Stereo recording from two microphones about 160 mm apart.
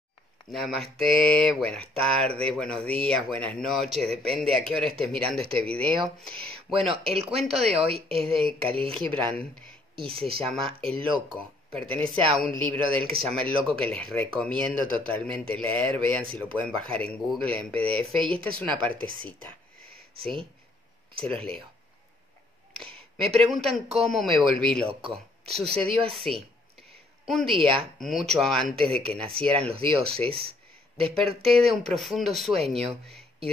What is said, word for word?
Namaste, buenas tardes, buenos días, buenas noches, depende a qué hora estés mirando este video. Bueno, el cuento de hoy es de Khalil Gibran y se llama El Loco. Pertenece a un libro de él que se llama El Loco, que les recomiendo totalmente leer. Vean si lo pueden bajar en Google, en P D F. Y esta es una partecita, ¿sí? Se los leo. Me preguntan cómo me volví loco. Sucedió así. Un día, mucho antes de que nacieran los dioses, desperté de un profundo sueño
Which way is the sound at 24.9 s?
35° right (ahead or behind).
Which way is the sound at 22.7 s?
35° right (ahead or behind).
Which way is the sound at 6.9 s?
35° right (ahead or behind).